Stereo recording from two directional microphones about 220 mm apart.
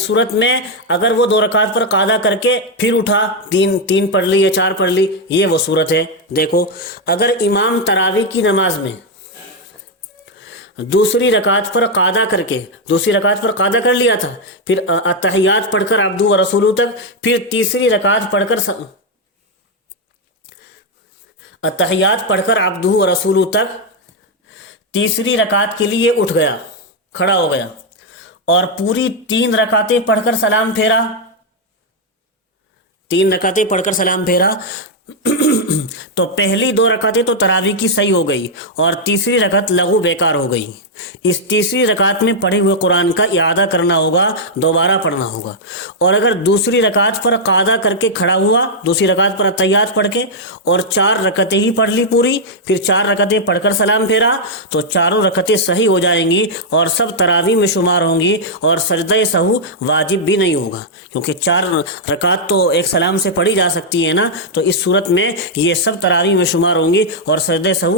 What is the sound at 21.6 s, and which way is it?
Speech, 60° left (ahead or behind).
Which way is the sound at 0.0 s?
55° left (ahead or behind).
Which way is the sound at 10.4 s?
55° left (ahead or behind).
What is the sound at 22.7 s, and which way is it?
Speech, 50° left (ahead or behind).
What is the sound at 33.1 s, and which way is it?
Speech, 50° left (ahead or behind).